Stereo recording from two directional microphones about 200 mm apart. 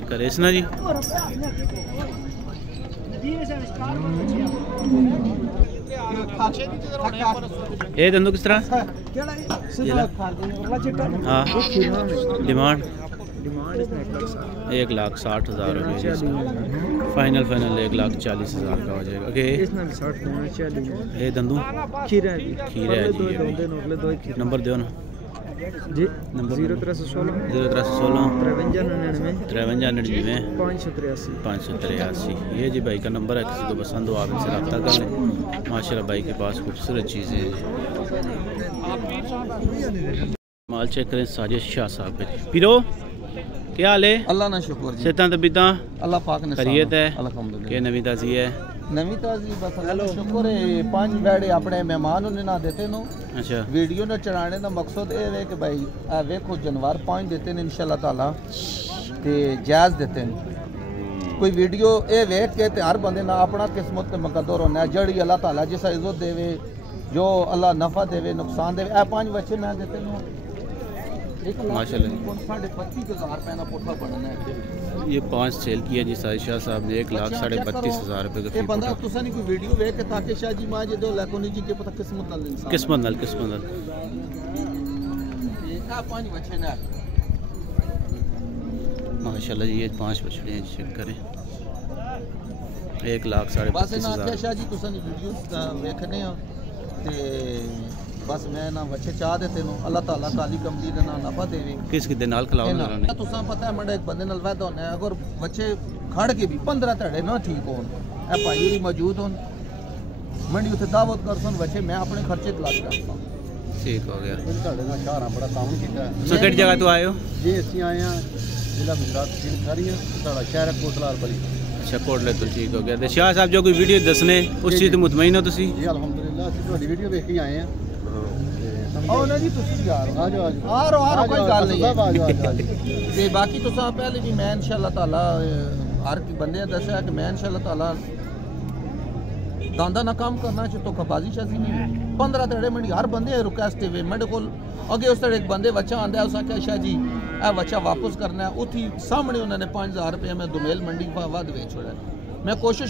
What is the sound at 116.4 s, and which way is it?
Speech, centre (ahead or behind).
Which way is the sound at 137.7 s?
Centre (ahead or behind).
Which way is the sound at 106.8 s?
Centre (ahead or behind).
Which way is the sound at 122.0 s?
30° right (ahead or behind).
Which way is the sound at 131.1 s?
Centre (ahead or behind).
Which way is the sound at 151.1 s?
20° left (ahead or behind).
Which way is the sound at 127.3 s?
5° left (ahead or behind).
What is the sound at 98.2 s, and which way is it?
Speech, 5° left (ahead or behind).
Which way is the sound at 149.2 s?
15° left (ahead or behind).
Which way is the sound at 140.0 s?
15° left (ahead or behind).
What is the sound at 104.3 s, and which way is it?
Speech, centre (ahead or behind).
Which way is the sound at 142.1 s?
15° left (ahead or behind).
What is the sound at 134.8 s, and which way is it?
Speech, 5° right (ahead or behind).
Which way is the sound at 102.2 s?
25° right (ahead or behind).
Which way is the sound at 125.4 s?
5° left (ahead or behind).